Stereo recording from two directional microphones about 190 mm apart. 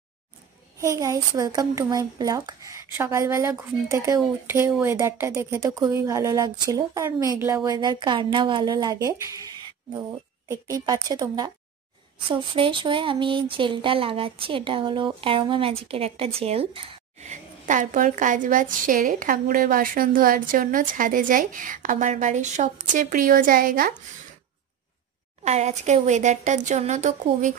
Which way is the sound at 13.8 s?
30° right (ahead or behind).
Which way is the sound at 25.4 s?
35° right (ahead or behind).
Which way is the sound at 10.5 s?
20° right (ahead or behind).